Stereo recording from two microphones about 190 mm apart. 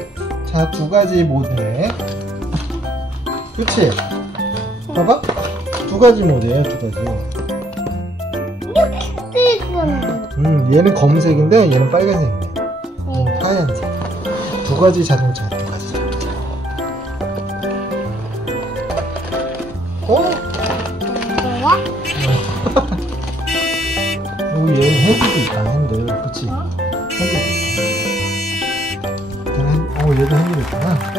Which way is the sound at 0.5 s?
35° right (ahead or behind).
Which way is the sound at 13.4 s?
35° right (ahead or behind).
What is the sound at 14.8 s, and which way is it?
Speech, 25° right (ahead or behind).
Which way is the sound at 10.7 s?
35° right (ahead or behind).